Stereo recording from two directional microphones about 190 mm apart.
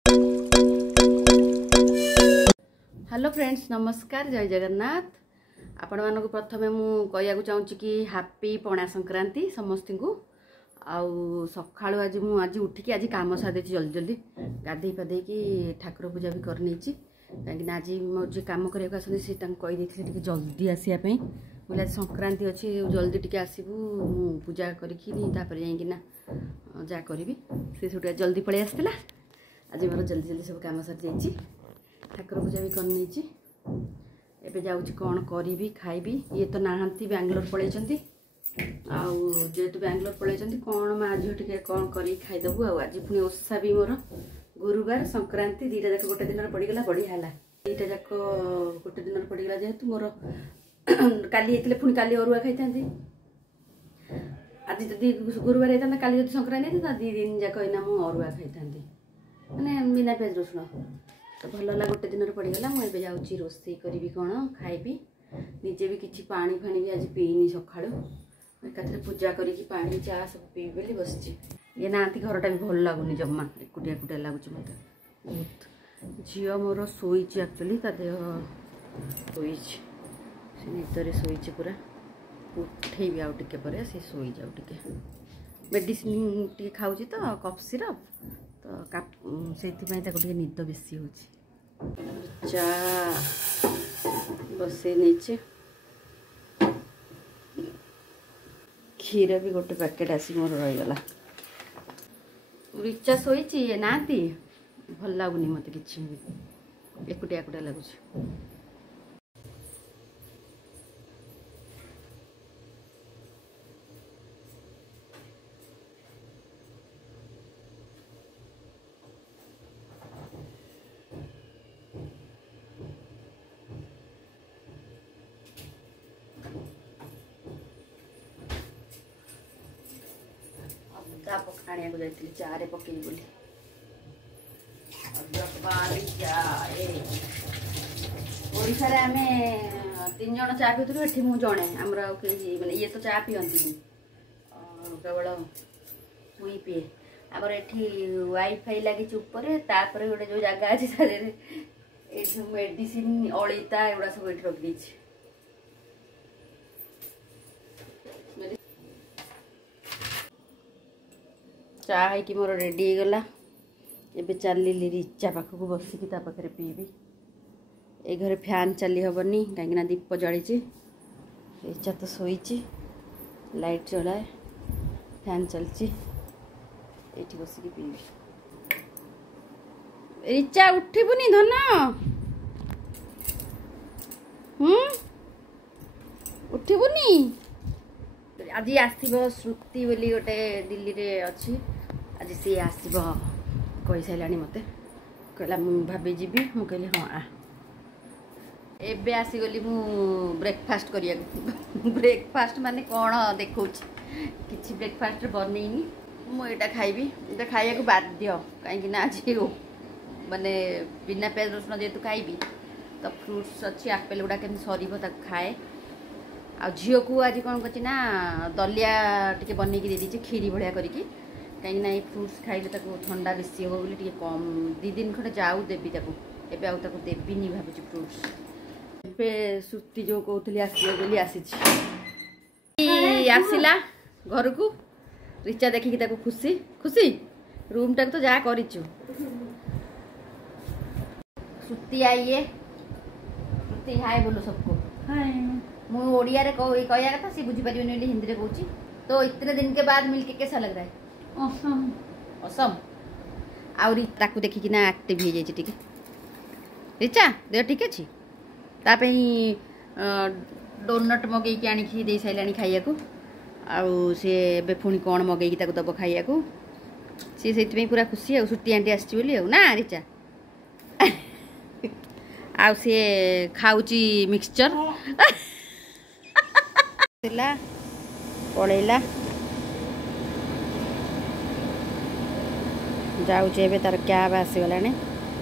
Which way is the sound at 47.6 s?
10° right (ahead or behind).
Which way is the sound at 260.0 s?
5° right (ahead or behind).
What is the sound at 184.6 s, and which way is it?
A woman's voice, centre (ahead or behind).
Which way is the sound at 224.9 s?
Centre (ahead or behind).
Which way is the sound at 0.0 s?
Centre (ahead or behind).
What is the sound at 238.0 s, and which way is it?
A woman's voice, centre (ahead or behind).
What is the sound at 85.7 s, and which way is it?
Speech, 5° right (ahead or behind).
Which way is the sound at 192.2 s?
Centre (ahead or behind).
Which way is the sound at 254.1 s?
Centre (ahead or behind).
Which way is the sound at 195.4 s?
Centre (ahead or behind).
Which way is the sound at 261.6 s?
Centre (ahead or behind).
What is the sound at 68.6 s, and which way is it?
A woman's voice, 10° right (ahead or behind).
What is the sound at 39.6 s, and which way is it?
A woman's voice, centre (ahead or behind).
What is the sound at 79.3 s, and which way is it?
Speech, 5° right (ahead or behind).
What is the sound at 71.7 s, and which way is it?
Speech, 10° right (ahead or behind).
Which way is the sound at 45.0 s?
10° right (ahead or behind).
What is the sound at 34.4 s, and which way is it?
A woman's voice, 10° right (ahead or behind).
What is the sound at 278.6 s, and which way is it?
A woman's voice, centre (ahead or behind).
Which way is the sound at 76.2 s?
5° right (ahead or behind).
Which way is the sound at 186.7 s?
20° right (ahead or behind).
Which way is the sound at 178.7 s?
40° left (ahead or behind).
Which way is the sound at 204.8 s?
5° right (ahead or behind).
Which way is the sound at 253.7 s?
15° left (ahead or behind).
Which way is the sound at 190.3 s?
Centre (ahead or behind).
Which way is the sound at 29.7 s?
20° right (ahead or behind).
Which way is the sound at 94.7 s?
5° left (ahead or behind).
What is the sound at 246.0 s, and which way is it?
A woman's voice, 10° left (ahead or behind).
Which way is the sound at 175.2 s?
Centre (ahead or behind).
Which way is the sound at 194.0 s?
Centre (ahead or behind).